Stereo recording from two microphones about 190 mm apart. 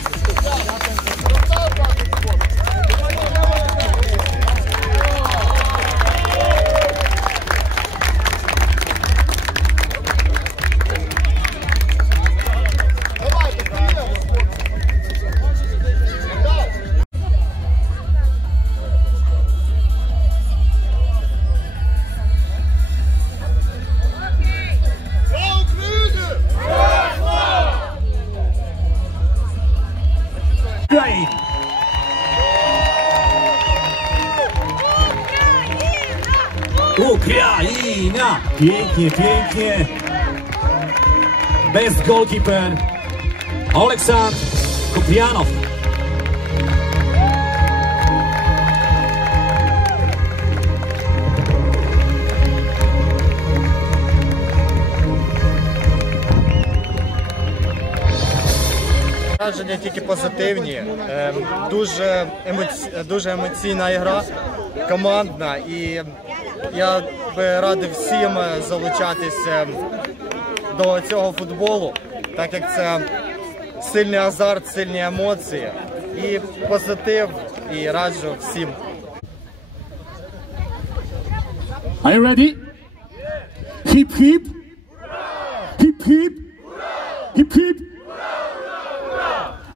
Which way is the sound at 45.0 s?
Centre (ahead or behind).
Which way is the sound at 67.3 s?
5° right (ahead or behind).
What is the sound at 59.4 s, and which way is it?
Speech, centre (ahead or behind).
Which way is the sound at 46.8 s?
55° left (ahead or behind).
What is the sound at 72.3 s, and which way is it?
Speech, 5° right (ahead or behind).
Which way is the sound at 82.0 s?
25° right (ahead or behind).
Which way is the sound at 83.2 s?
20° right (ahead or behind).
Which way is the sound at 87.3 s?
20° right (ahead or behind).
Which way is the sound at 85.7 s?
20° right (ahead or behind).